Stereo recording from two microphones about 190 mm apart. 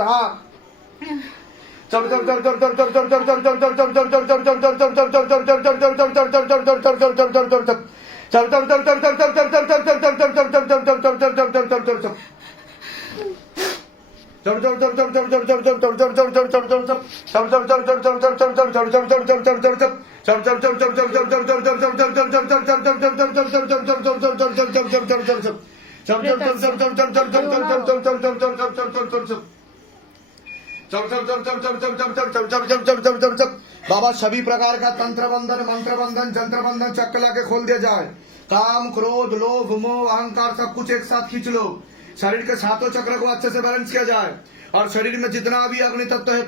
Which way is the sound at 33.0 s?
20° right (ahead or behind).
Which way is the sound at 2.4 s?
25° right (ahead or behind).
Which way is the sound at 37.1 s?
65° right (ahead or behind).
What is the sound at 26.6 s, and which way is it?
Speech, 60° right (ahead or behind).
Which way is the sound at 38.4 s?
50° right (ahead or behind).